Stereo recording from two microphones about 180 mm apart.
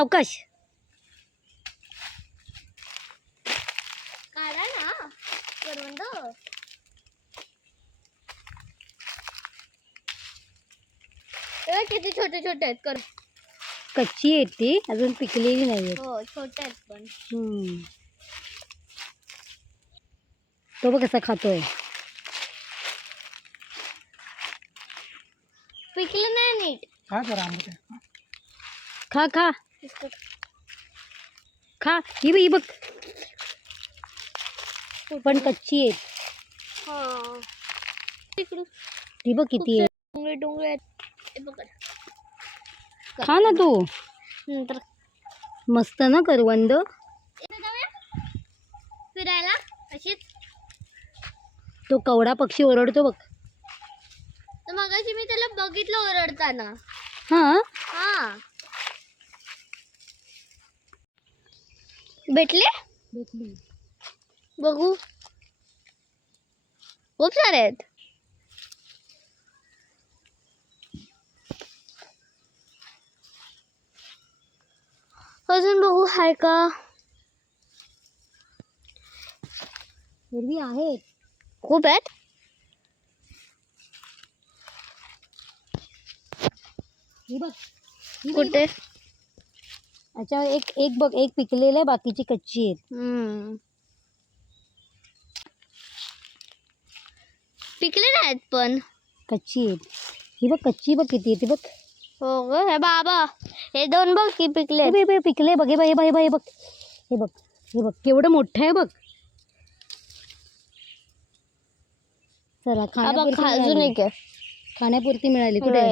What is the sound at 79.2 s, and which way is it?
Biting, 15° left (ahead or behind).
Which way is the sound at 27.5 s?
30° left (ahead or behind).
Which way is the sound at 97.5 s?
10° left (ahead or behind).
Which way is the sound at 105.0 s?
5° left (ahead or behind).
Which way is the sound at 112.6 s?
40° left (ahead or behind).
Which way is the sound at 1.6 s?
15° right (ahead or behind).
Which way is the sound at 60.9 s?
40° left (ahead or behind).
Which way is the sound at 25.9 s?
35° left (ahead or behind).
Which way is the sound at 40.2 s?
50° right (ahead or behind).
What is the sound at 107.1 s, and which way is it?
Speech, 20° left (ahead or behind).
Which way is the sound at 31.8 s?
Centre (ahead or behind).